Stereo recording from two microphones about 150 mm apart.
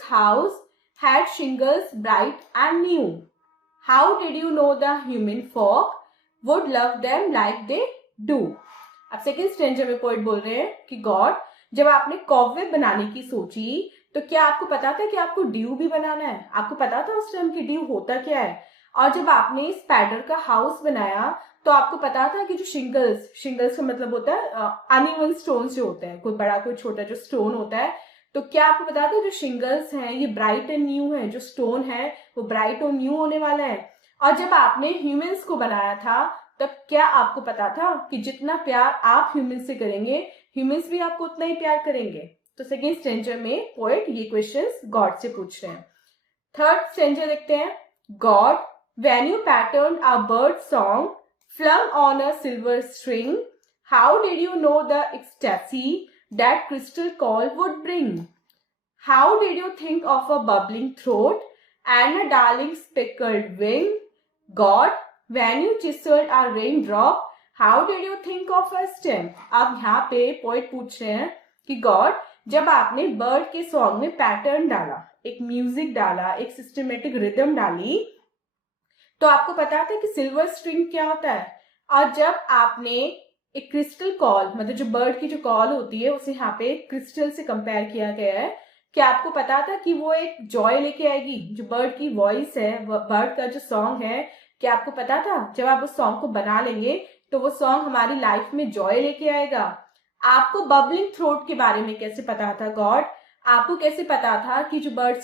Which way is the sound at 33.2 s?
25° left (ahead or behind).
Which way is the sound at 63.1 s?
25° left (ahead or behind).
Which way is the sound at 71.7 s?
25° left (ahead or behind).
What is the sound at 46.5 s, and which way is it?
Speech, 25° left (ahead or behind).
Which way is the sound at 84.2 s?
25° left (ahead or behind).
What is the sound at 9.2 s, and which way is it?
A woman's voice, 25° left (ahead or behind).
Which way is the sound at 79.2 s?
30° left (ahead or behind).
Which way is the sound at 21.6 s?
25° left (ahead or behind).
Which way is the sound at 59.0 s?
30° left (ahead or behind).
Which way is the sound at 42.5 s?
25° left (ahead or behind).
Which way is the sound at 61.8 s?
30° left (ahead or behind).